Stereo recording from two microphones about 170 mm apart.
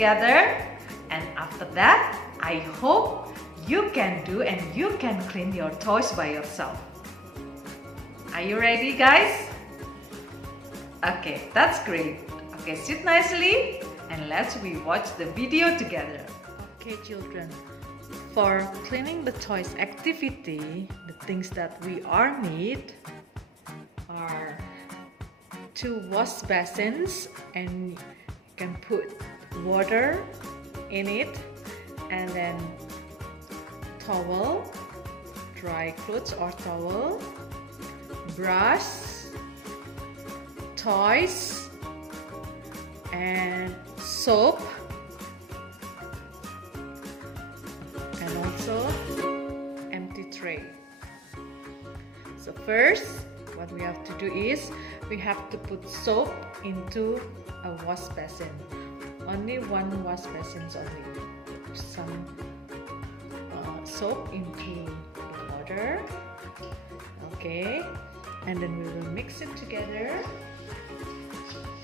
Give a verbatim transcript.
together, and after that, I hope you can do and you can clean your toys by yourself. Are you ready, guys? Okay, that's great. Okay, sit nicely and let's rewatch the video together. Okay, children, for cleaning the toys activity, the things that we are need are two wash basins, and you can put water in it, and then towel, dry clothes or towel, brush, toys, and soap, and also empty tray. So first, what we have to do is we have to put soap into a wash basin. Only one wash basin only. Some uh, soap into the water. Okay, and then we will mix it together.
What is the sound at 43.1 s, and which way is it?
Music, 75° right (ahead or behind).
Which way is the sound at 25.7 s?
75° right (ahead or behind).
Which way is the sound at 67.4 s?
75° right (ahead or behind).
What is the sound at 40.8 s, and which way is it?
Speech, 70° right (ahead or behind).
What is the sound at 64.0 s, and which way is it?
Speech, 75° right (ahead or behind).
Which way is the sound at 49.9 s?
70° right (ahead or behind).